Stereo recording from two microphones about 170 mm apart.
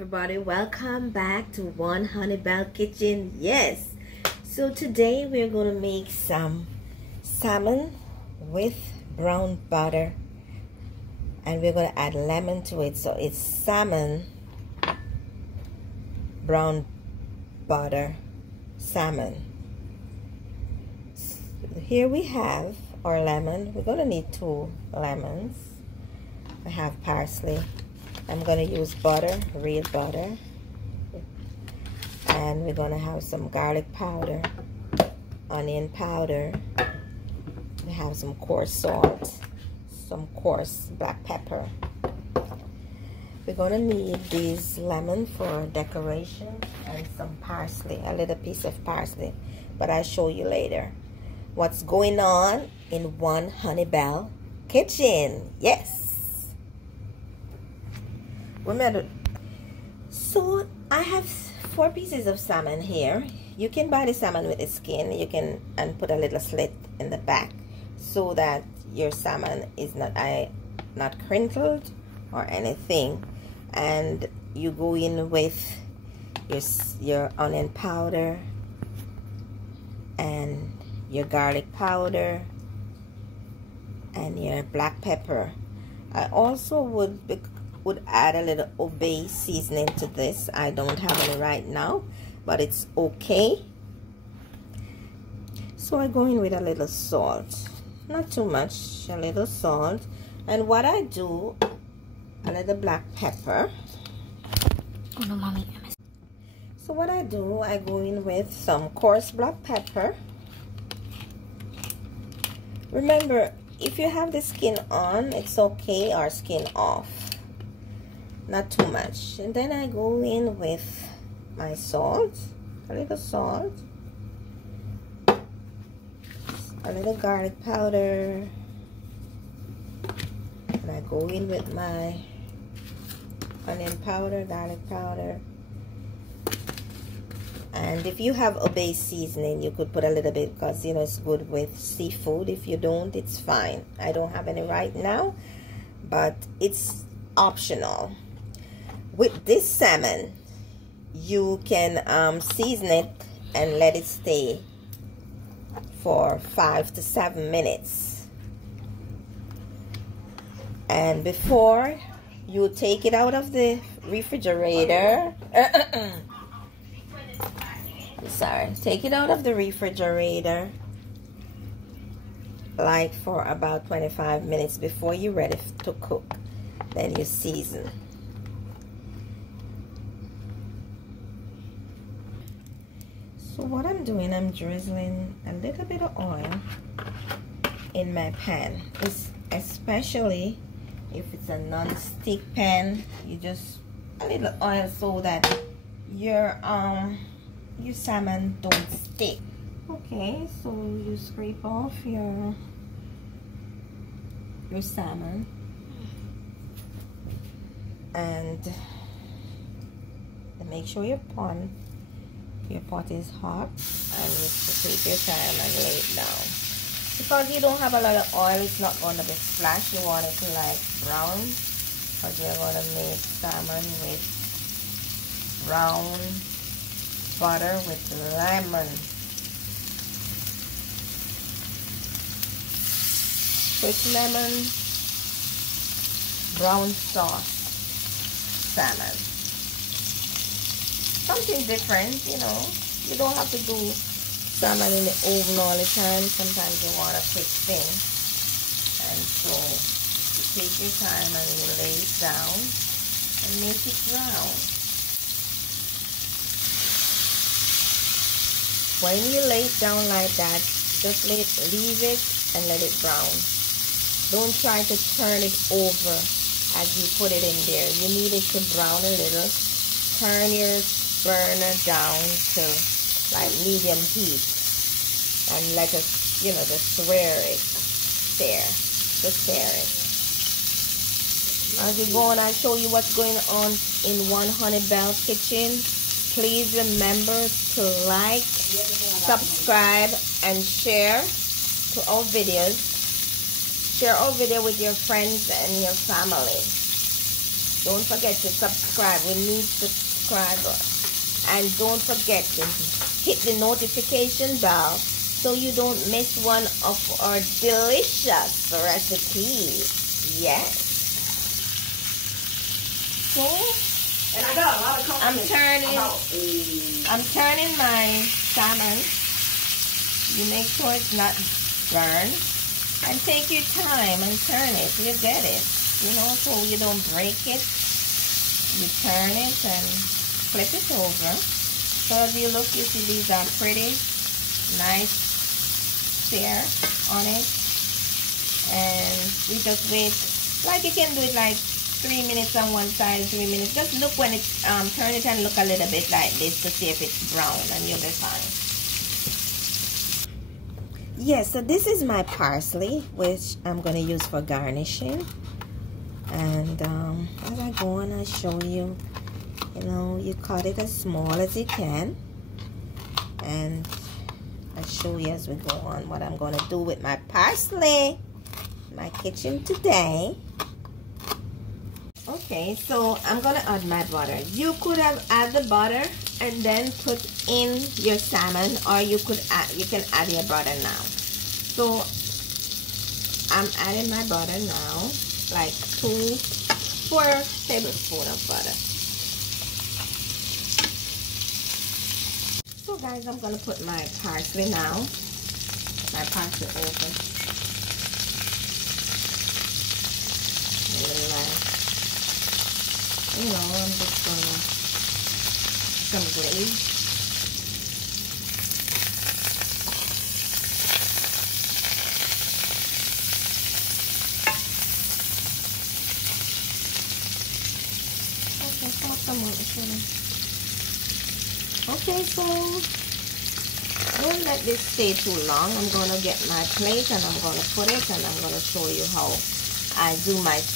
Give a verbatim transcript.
Everybody, welcome back to One Honey Bell Kitchen. Yes, so today we're going to make some salmon with brown butter, and we're going to add lemon to it. So it's salmon, brown butter, salmon. So here we have our lemon. We're going to need two lemons. I have parsley. I'm going to use butter, real butter, and we're going to have some garlic powder, onion powder, we have some coarse salt, some coarse black pepper. We're going to need these lemon for decoration and some parsley, a little piece of parsley, but I'll show you later what's going on in One Honey Bell Kitchen. Yes. Remember, so I have four pieces of salmon here. You can buy the salmon with the skin. You can and put a little slit in the back so that your salmon is not I not crinkled or anything. And you go in with your your onion powder and your garlic powder and your black pepper. I also would be would add a little Obey seasoning to this. I don't have any right now, but it's okay. So I go in with a little salt, not too much, a little salt. And what I do, a little black pepper. Oh no, mommy. So what I do, I go in with some coarse black pepper. Remember, if you have the skin on, it's okay, or skin off. Not too much. And then I go in with my salt, a little salt, a little garlic powder, and I go in with my onion powder, garlic powder. And if you have Obey seasoning, you could put a little bit, because you know it's good with seafood. If you don't, it's fine. I don't have any right now, but it's optional. With this salmon, you can um, season it and let it stay for five to seven minutes. And before you take it out of the refrigerator, sorry, take it out of the refrigerator like for about twenty-five minutes before you're ready to cook. Then you season. So what I'm doing, I'm drizzling a little bit of oil in my pan. It's especially if it's a non-stick pan, you just a little oil so that your um your salmon don't stick. Okay, so you scrape off your your salmon and make sure your pan your pot is hot, and you take your time and lay it down. Because you don't have a lot of oil, it's not going to be splashed. You want it to like brown, because you're going to make salmon with brown butter with lemon. Quick lemon, brown sauce, salmon. Something different, you know. You don't have to do salmon in the oven all the time. Sometimes you want a quick thing. And so you take your time and you lay it down and make it brown. When you lay it down like that, just let leave it and let it brown. Don't try to turn it over as you put it in there. You need it to brown a little. Turn your burner down to like medium heat and let it, you know, just stir it. Stir. Just stir it. As we go on, I'll show you what's going on in One Honey Bell Kitchen. Please remember to like, subscribe, and share to our videos. Share our video with your friends and your family. Don't forget to subscribe. We need subscribers. And don't forget to hit the notification bell so you don't miss one of our delicious recipes. Yes. So, and I got a lot of I'm turning, I'm turning my salmon. You make sure it's not burned. And take your time and turn it. You get it. You know, so you don't break it. You turn it and flip it over. So as you look, you see these are pretty. Nice sear on it. And we just wait. Like you can do it like three minutes on one side, three minutes. Just look when it's, um, turn it and look a little bit like this to see if it's brown and you'll be fine. Yes, so this is my parsley, which I'm going to use for garnishing. And um, as I go on, I show you, you know, you cut it as small as you can. And I'll show you as we go on what I'm going to do with my parsley in my kitchen today. Okay, so I'm going to add my butter. You could have added the butter and then put in your salmon, or you could add, you can add your butter now. So I'm adding my butter now, like two, four tablespoons of butter. So guys, I'm gonna put my parsley now. My parsley open. You know, I'm just gonna some glaze. Okay, so don't let this stay too long. I'm gonna get my plate and I'm gonna put it and I'm gonna show you how I do my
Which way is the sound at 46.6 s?
10° left (ahead or behind).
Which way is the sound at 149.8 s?
45° left (ahead or behind).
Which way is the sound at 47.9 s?
50° left (ahead or behind).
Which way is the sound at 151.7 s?
45° left (ahead or behind).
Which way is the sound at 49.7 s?
40° left (ahead or behind).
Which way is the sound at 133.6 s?
45° left (ahead or behind).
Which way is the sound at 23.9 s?
45° left (ahead or behind).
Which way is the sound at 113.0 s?
40° left (ahead or behind).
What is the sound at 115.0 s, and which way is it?
A woman's voice, 55° left (ahead or behind).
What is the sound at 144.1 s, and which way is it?
Speech, 40° left (ahead or behind).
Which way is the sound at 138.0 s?
30° left (ahead or behind).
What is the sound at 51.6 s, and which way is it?
A woman's voice, 40° left (ahead or behind).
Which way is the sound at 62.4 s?
65° left (ahead or behind).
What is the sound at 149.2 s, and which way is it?
Speech, 30° left (ahead or behind).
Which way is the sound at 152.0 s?
30° left (ahead or behind).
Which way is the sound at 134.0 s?
30° left (ahead or behind).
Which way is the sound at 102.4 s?
40° left (ahead or behind).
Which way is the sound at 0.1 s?
20° left (ahead or behind).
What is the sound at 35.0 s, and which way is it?
Chopping, 40° left (ahead or behind).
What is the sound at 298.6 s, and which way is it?
Speech, 45° left (ahead or behind).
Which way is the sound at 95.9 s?
30° left (ahead or behind).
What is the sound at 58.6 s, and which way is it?
Speech, 20° left (ahead or behind).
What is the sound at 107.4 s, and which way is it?
A woman's voice, 60° left (ahead or behind).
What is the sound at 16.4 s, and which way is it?
Speech, 40° left (ahead or behind).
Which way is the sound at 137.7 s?
55° left (ahead or behind).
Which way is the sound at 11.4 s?
45° left (ahead or behind).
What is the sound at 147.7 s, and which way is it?
Speech, 50° left (ahead or behind).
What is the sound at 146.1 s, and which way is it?
Speech, 25° left (ahead or behind).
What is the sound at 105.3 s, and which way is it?
Speech, 5° right (ahead or behind).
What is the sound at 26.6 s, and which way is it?
A woman's voice, 45° left (ahead or behind).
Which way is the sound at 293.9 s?
30° left (ahead or behind).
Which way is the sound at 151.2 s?
25° left (ahead or behind).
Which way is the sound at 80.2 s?
20° left (ahead or behind).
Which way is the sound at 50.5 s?
55° left (ahead or behind).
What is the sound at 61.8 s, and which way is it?
A woman's voice, 80° left.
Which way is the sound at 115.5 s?
35° left (ahead or behind).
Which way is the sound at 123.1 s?
60° left (ahead or behind).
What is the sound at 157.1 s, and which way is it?
A woman's voice, 55° left (ahead or behind).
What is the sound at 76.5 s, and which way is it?
A woman's voice, 20° left (ahead or behind).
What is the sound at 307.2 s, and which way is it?
Speech, 35° left (ahead or behind).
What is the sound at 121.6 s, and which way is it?
A woman's voice, 35° left (ahead or behind).